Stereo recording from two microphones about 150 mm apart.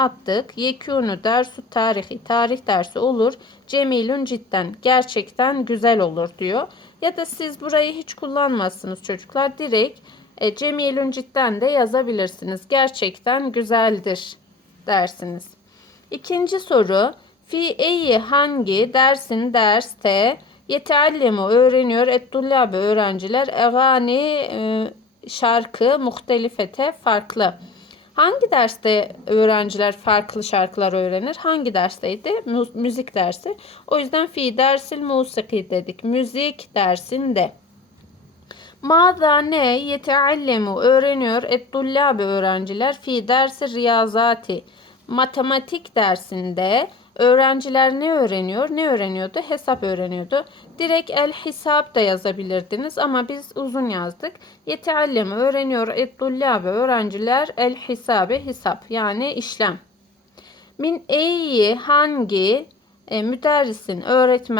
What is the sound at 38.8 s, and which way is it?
A woman's voice, 25° left (ahead or behind).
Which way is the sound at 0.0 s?
30° left (ahead or behind).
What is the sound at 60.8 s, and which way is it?
Speech, 25° left (ahead or behind).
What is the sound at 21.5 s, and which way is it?
A woman's voice, 30° left (ahead or behind).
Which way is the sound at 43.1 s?
30° left (ahead or behind).